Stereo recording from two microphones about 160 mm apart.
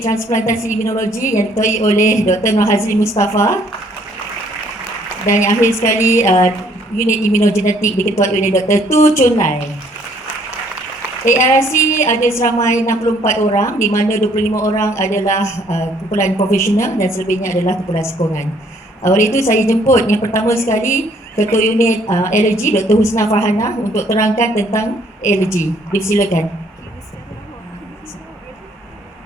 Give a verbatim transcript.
Transplantasi Imunologi yang diketuai oleh Doktor Nur Hazli Mustafa, dan yang akhir sekali uh, unit imunogenetik diketuai oleh Doktor Tu Chun Lai. A R R C ada seramai enam puluh empat orang, di mana dua puluh lima orang adalah uh, kumpulan profesional dan selebihnya adalah kumpulan sokongan. Uh, oleh itu saya jemput yang pertama sekali Ketua Unit uh, Alergi Doktor Husna Farhana untuk terangkan tentang alergi. Dipersilakan.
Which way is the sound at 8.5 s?
15° left (ahead or behind).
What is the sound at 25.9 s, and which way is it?
A woman's voice, 15° left (ahead or behind).